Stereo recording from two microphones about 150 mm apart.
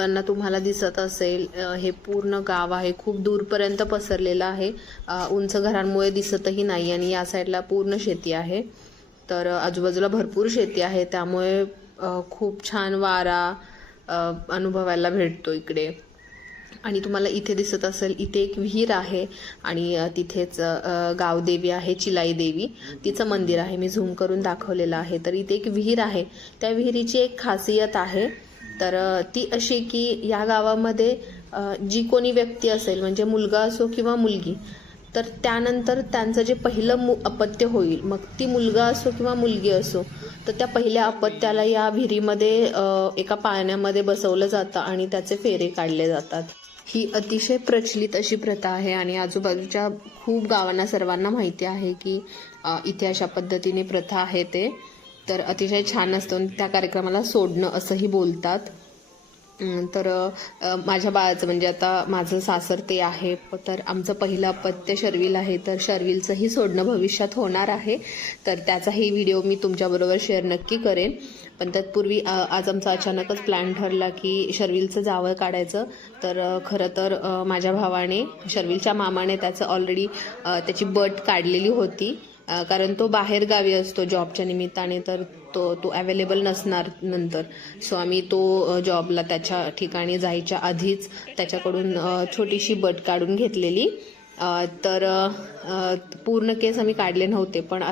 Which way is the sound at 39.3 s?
5° left (ahead or behind).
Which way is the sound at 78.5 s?
15° left (ahead or behind).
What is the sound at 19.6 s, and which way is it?
Speech, 5° left (ahead or behind).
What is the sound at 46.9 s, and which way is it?
A woman's voice, 15° left (ahead or behind).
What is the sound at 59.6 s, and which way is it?
A woman's voice, 15° left (ahead or behind).